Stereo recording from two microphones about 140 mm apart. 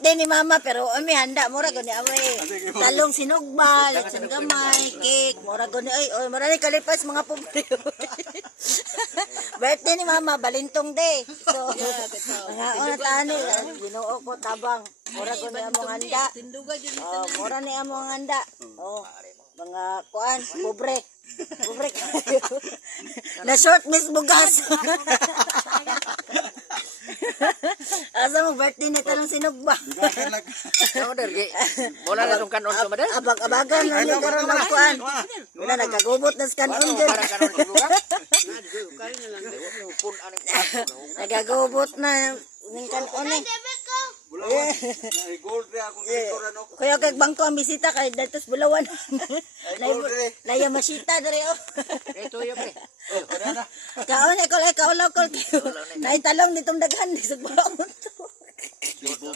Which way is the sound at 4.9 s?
55° left (ahead or behind).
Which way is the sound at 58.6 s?
20° left (ahead or behind).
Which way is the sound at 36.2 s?
25° left (ahead or behind).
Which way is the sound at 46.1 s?
20° left (ahead or behind).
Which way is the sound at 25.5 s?
90° left.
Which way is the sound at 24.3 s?
30° left (ahead or behind).